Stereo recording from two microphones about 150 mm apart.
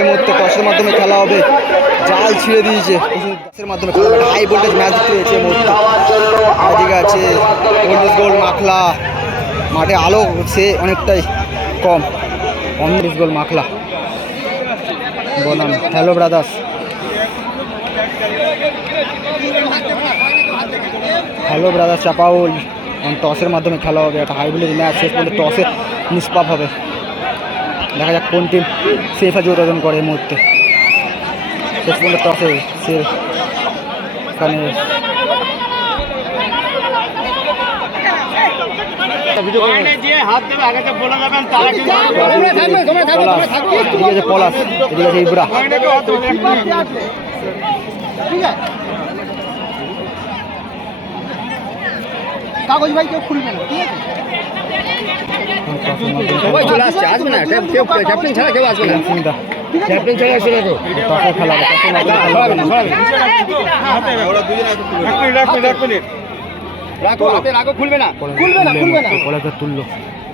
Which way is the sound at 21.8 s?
15° right (ahead or behind).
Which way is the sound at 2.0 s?
15° right (ahead or behind).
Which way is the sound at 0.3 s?
10° right (ahead or behind).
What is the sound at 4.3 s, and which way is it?
Speech, 5° right (ahead or behind).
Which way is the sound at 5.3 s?
35° right (ahead or behind).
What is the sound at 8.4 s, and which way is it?
Speech, 5° left (ahead or behind).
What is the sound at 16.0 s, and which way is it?
Speech, 15° right (ahead or behind).